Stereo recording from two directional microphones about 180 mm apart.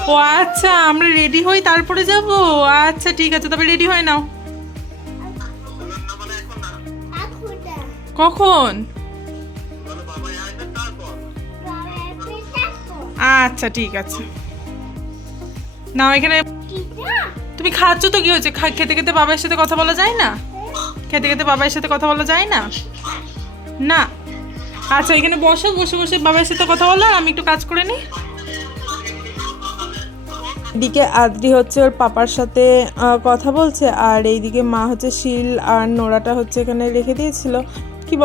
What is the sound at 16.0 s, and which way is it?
Speech, 10° right (ahead or behind).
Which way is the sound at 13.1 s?
15° right (ahead or behind).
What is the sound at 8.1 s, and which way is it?
A woman's voice, 25° right (ahead or behind).